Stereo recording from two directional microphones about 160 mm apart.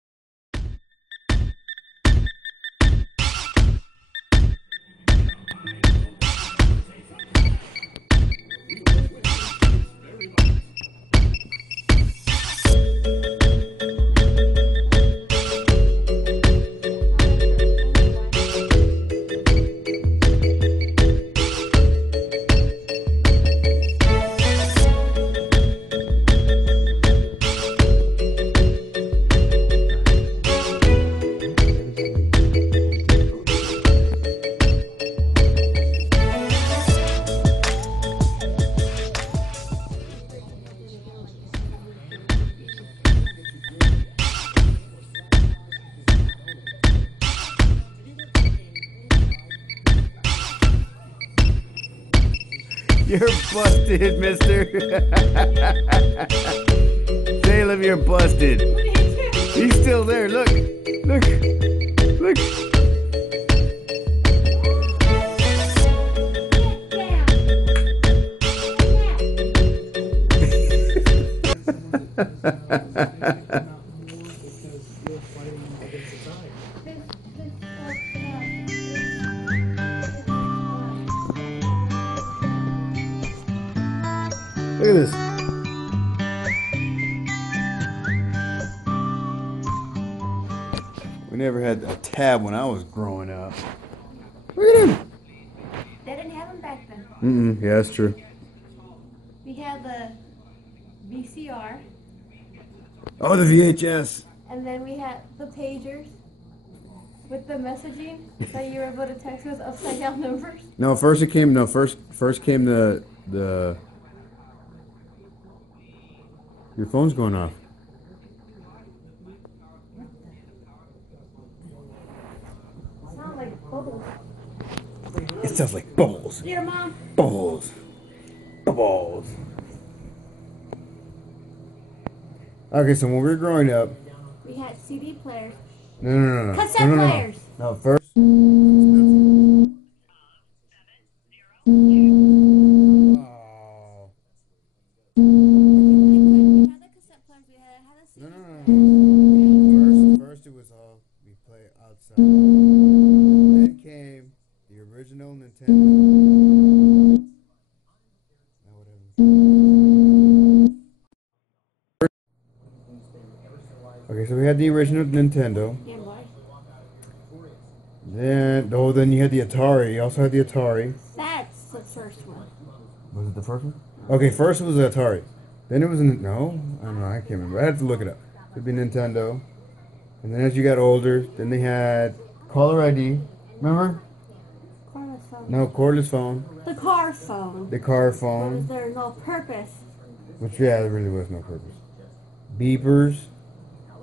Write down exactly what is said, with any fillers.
You're busted, mister. Salem, you're busted. He's still there. Look. Look. Look. Look at this. We never had a tab when I was growing up. Look at him. They didn't have them back then. Mm-mm. Yeah, that's true. We had the V C R. Oh, the V H S. And then we had the pagers with the messaging that you were able to text with upside down numbers. No, first it came. No, first first came the the. Your phone's going off. It sounds like bubbles. It sounds like bubbles. Yeah, Mom. Bubbles. Bubbles. Okay, so when we were growing up, we had C D players. No, no, no, no. Cassette no, no, no. players. No, first. No, no, no. First, first it was all we play outside. Then came the original Nintendo. Now whatever. Okay, so we had the original Nintendo. Game Boy. Then, oh, then you had the Atari. You also had the Atari. That's the first one. Was it the first one? Okay, first was the Atari. Then it was an, no, I don't know, I can't remember. I had to look it up. It would be Nintendo. And then as you got older, then they had caller I D. Remember? Cordless phone. No, cordless phone. The car phone. The car phone. Was there no purpose? Which, yeah, there really was no purpose. Beepers.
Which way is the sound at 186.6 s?
35° left (ahead or behind).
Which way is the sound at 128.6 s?
25° left (ahead or behind).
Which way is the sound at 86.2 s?
Centre (ahead or behind).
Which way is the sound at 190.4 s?
5° left (ahead or behind).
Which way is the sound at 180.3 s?
5° left (ahead or behind).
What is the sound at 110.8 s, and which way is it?
Speech, 30° left (ahead or behind).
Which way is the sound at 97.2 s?
15° left (ahead or behind).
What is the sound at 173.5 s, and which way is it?
Speech, 10° left (ahead or behind).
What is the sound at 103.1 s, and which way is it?
A man's voice, 25° left (ahead or behind).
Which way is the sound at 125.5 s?
5° right (ahead or behind).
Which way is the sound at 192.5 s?
5° left (ahead or behind).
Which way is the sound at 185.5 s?
5° left (ahead or behind).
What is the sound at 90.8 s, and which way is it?
Speech, centre (ahead or behind).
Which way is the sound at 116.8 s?
30° left (ahead or behind).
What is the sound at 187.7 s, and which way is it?
Speech, 5° left (ahead or behind).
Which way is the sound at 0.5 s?
Centre (ahead or behind).